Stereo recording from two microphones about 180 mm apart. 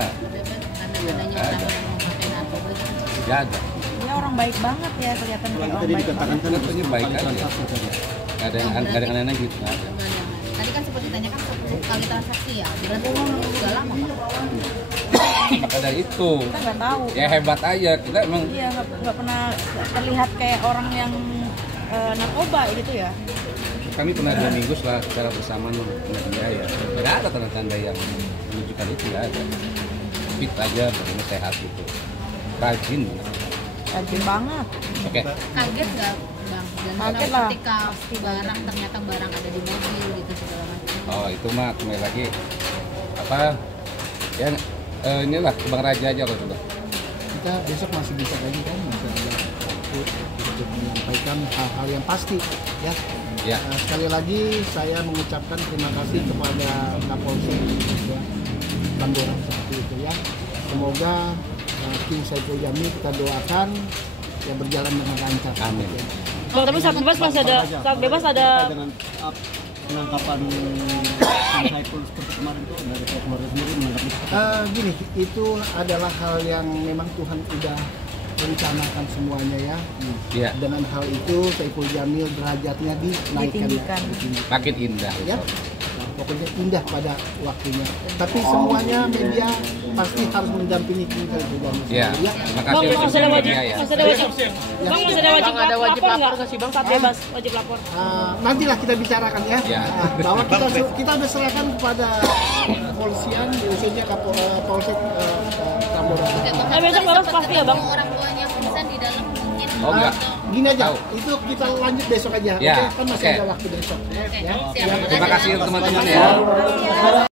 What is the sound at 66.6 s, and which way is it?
Speech, 40° right (ahead or behind).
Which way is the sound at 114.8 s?
65° right (ahead or behind).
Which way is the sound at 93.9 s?
50° right (ahead or behind).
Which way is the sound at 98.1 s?
20° right (ahead or behind).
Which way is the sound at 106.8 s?
40° right (ahead or behind).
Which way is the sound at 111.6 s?
55° right (ahead or behind).